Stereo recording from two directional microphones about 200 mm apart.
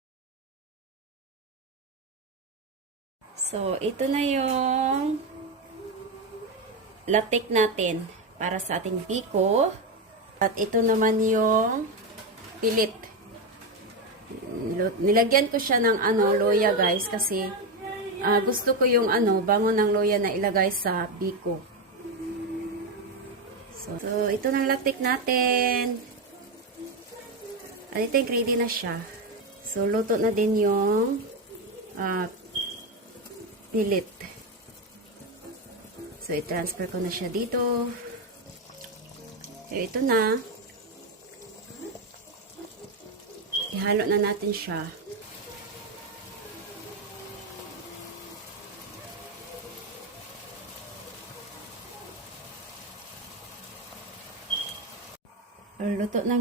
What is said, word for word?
So, ito na yung latik natin para sa ating biko. At ito naman yung pilit. Nilagyan ko siya ng ano, loya guys kasi uh, gusto ko yung ano, bango ng loya na ilagay sa biko. So, so ito ng latik natin. I think ready na siya. So, luto na din yung uh, pilit. So, i-transfer ko na siya dito. So, ito na. Ihalo na natin siya. Luto na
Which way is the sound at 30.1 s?
45° right (ahead or behind).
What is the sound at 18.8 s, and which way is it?
A woman's voice, 45° right (ahead or behind).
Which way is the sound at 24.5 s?
45° right (ahead or behind).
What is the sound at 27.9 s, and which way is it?
A woman's voice, 45° right (ahead or behind).